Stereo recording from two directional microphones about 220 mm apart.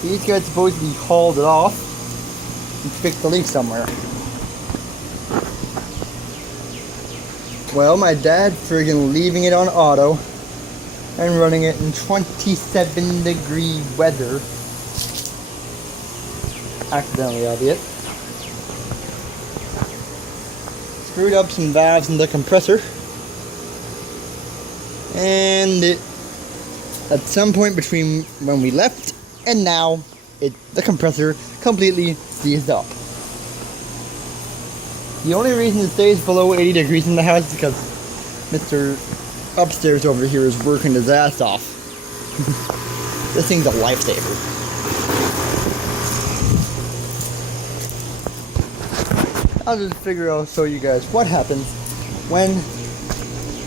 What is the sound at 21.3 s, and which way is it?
Speech, 30° right (ahead or behind).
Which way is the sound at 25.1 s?
35° right (ahead or behind).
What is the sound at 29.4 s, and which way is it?
Speech, 25° right (ahead or behind).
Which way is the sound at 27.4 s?
40° right (ahead or behind).